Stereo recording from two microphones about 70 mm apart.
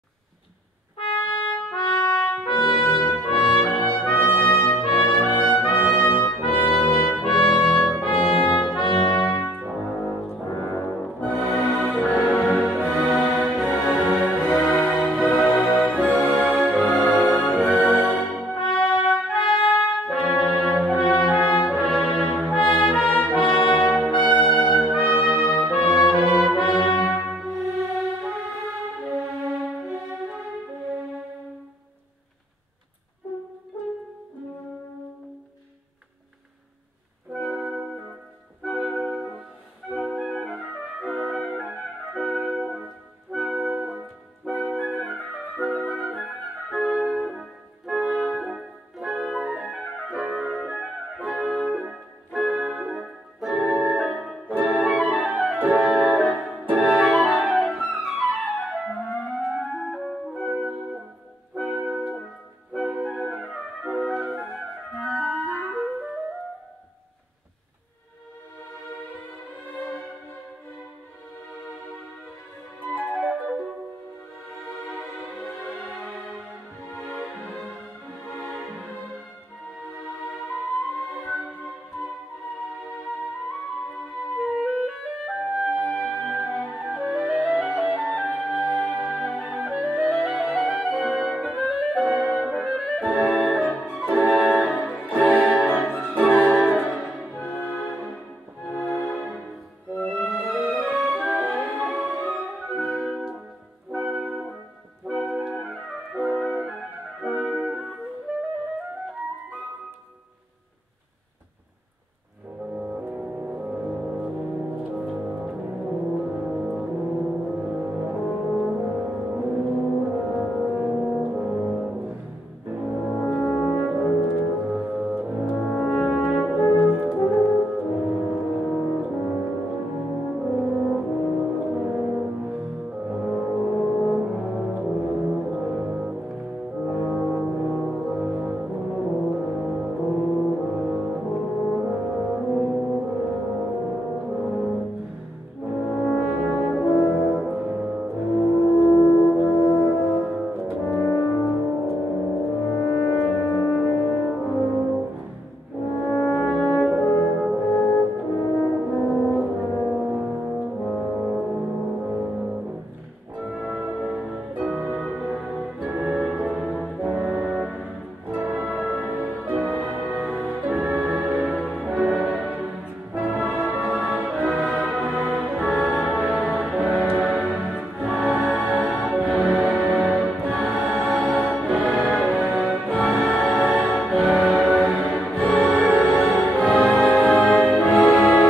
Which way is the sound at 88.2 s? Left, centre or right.
Centre.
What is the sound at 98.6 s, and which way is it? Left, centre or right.
Music, left.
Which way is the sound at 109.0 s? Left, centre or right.
Centre.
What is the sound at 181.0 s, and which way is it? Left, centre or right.
Music, right.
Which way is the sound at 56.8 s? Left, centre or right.
Centre.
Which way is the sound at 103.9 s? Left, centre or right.
Right.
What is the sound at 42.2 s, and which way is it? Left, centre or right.
Music, centre.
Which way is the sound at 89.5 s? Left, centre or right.
Centre.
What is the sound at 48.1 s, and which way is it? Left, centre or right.
Clarinet, centre.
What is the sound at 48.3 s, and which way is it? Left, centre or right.
Music, centre.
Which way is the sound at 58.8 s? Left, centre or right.
Centre.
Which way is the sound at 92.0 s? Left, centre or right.
Centre.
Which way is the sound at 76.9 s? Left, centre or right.
Centre.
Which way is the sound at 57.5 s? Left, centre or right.
Left.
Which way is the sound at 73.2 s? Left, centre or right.
Centre.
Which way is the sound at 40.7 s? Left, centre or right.
Centre.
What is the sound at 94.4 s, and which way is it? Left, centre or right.
Music, centre.